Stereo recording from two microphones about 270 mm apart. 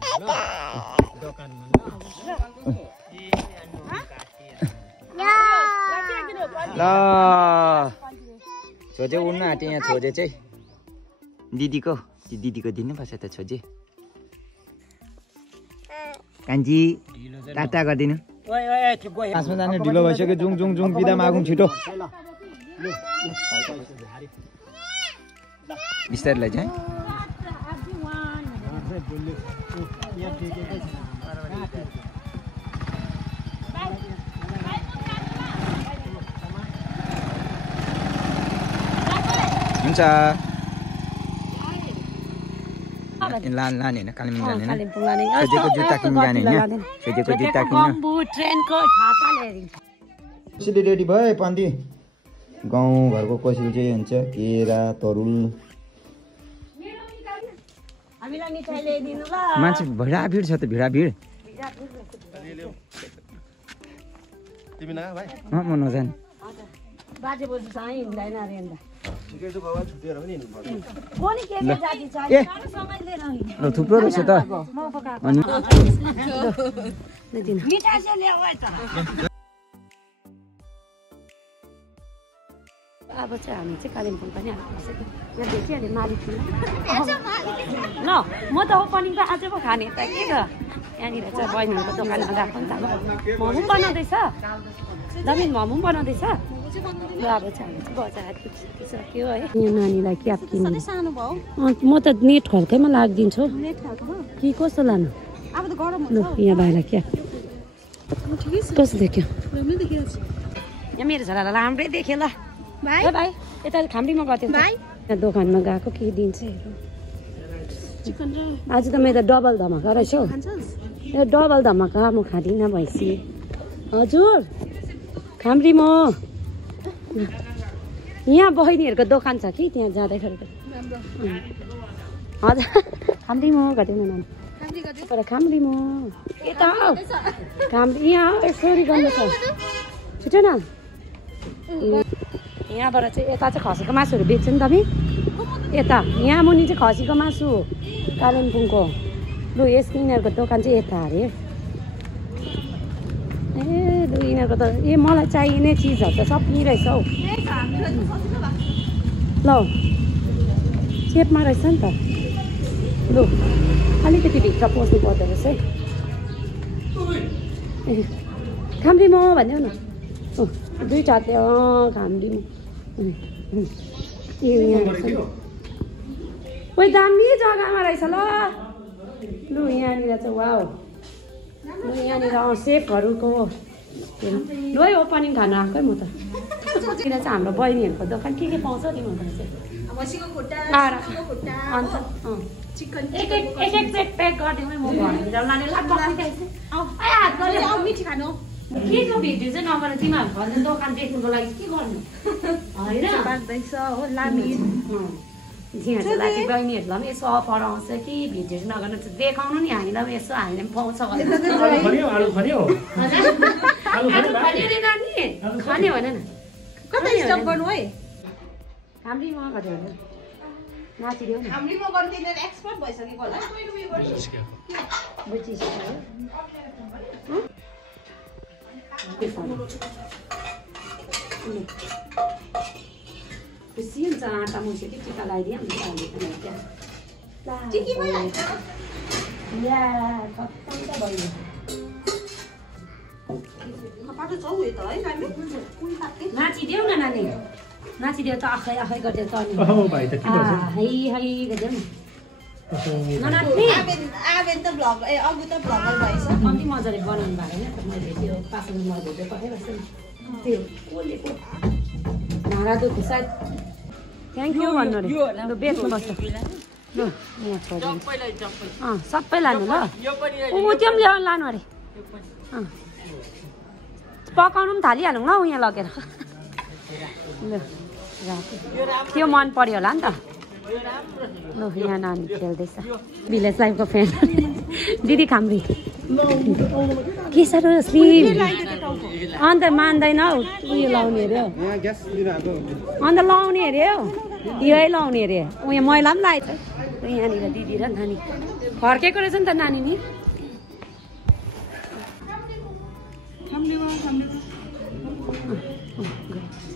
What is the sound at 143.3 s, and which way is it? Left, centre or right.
A woman's voice, centre.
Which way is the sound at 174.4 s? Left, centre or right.
Centre.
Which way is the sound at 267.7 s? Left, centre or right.
Centre.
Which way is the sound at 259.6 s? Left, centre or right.
Centre.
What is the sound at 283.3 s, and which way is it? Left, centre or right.
A woman's voice, centre.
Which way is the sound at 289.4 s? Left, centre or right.
Centre.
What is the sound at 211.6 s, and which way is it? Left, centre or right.
A woman's voice, centre.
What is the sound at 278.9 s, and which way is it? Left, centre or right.
Speech, centre.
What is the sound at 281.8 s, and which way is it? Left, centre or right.
Speech, centre.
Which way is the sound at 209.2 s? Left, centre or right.
Centre.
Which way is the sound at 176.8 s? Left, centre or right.
Centre.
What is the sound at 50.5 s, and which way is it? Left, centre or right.
Speech, centre.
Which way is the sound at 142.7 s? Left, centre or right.
Right.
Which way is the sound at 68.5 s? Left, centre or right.
Centre.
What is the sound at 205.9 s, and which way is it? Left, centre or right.
A woman's voice, centre.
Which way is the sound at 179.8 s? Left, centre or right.
Centre.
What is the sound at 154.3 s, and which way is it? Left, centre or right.
Speech, centre.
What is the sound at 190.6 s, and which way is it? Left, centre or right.
A woman's voice, centre.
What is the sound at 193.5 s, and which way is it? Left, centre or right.
A woman's voice, centre.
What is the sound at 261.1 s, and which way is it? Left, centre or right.
Speech, centre.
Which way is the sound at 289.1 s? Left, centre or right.
Centre.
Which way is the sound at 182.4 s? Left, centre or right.
Centre.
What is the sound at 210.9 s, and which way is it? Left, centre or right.
Speech, centre.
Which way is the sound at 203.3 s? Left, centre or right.
Centre.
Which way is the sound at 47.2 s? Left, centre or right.
Centre.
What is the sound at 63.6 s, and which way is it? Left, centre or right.
Music, centre.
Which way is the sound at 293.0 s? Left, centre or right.
Centre.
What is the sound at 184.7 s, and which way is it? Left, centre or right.
A woman's voice, left.